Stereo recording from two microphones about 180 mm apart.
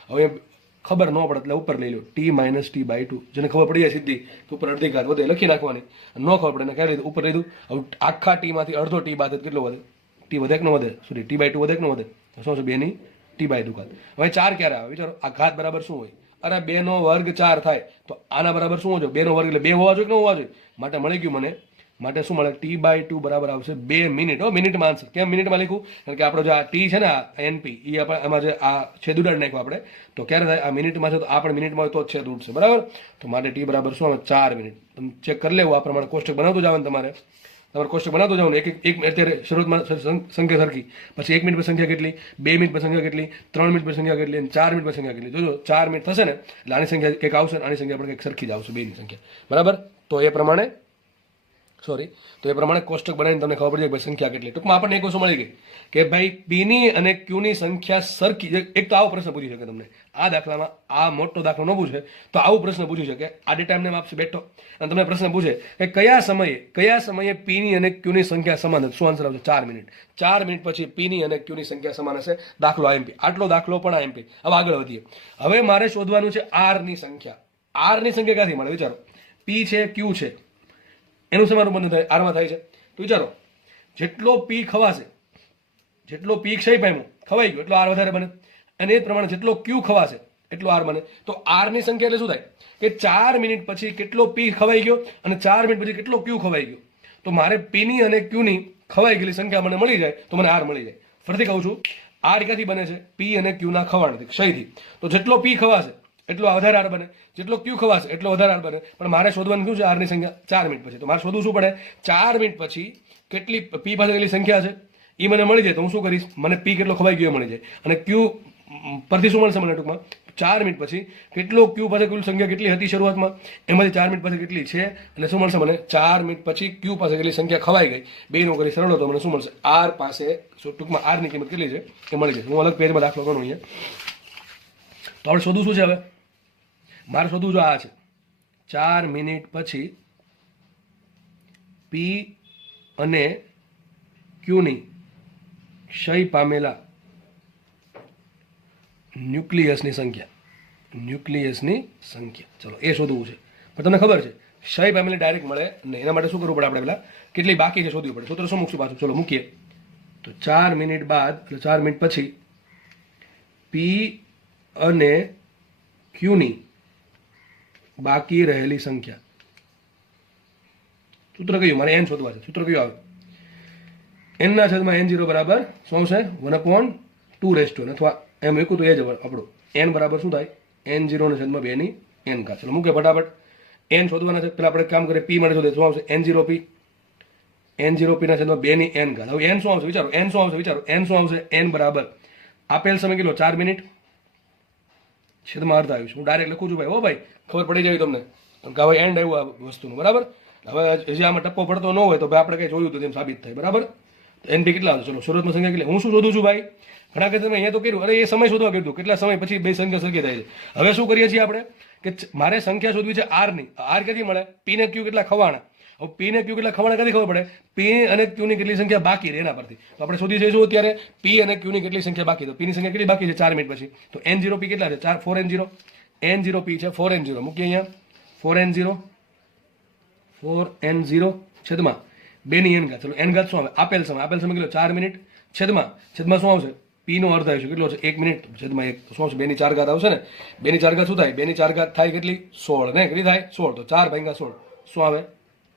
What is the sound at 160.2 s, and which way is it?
A man's voice, 65° right (ahead or behind).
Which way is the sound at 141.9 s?
50° right (ahead or behind).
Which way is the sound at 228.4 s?
55° right (ahead or behind).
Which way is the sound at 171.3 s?
60° right (ahead or behind).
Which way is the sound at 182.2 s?
50° right (ahead or behind).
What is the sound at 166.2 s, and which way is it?
A man's voice, 60° right (ahead or behind).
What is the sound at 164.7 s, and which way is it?
A man's voice, 60° right (ahead or behind).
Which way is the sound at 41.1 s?
60° right (ahead or behind).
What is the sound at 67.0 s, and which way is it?
A man's voice, 50° right (ahead or behind).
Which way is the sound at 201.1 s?
35° right (ahead or behind).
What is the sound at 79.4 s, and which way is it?
A man's voice, 55° right (ahead or behind).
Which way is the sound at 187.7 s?
50° right (ahead or behind).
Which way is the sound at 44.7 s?
60° right (ahead or behind).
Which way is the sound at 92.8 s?
35° right (ahead or behind).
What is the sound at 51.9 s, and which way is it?
A man's voice, 25° right (ahead or behind).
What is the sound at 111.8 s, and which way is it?
Speech, 40° right (ahead or behind).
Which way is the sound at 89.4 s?
45° right (ahead or behind).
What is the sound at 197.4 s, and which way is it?
A man's voice, 35° right (ahead or behind).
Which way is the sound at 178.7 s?
60° right (ahead or behind).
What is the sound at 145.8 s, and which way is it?
Speech, 55° right (ahead or behind).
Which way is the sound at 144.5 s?
60° right (ahead or behind).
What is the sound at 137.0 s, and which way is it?
Speech, 55° right (ahead or behind).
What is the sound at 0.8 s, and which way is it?
Speech, 40° right (ahead or behind).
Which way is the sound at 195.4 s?
55° right (ahead or behind).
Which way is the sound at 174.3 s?
55° right (ahead or behind).